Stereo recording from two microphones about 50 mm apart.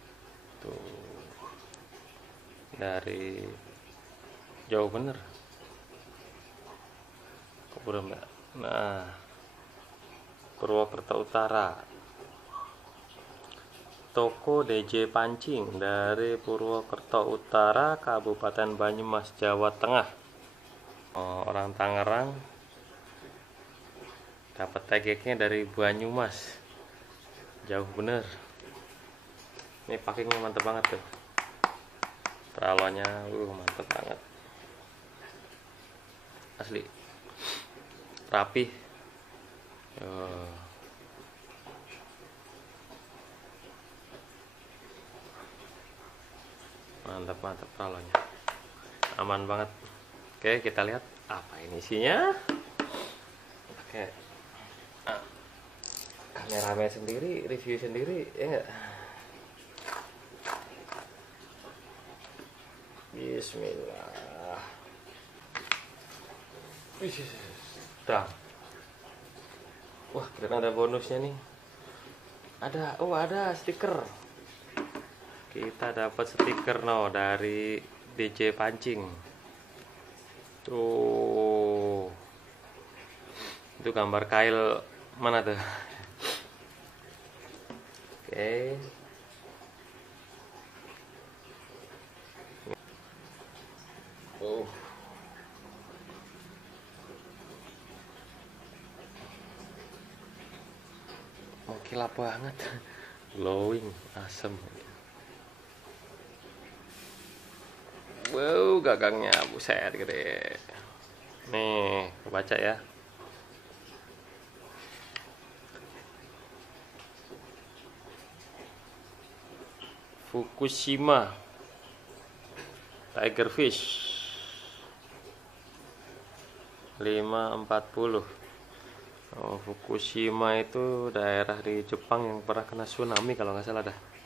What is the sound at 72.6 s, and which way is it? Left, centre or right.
Speech, centre.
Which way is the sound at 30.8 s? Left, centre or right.
Centre.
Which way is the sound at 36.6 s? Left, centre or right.
Centre.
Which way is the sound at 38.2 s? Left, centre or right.
Centre.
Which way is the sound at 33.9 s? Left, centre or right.
Left.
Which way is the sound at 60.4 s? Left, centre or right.
Left.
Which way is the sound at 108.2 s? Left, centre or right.
Centre.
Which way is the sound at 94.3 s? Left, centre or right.
Centre.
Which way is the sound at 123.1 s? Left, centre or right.
Centre.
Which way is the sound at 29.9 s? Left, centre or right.
Centre.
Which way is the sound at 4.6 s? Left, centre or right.
Centre.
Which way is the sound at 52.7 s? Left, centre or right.
Left.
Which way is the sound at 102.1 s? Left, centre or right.
Centre.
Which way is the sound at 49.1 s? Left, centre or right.
Centre.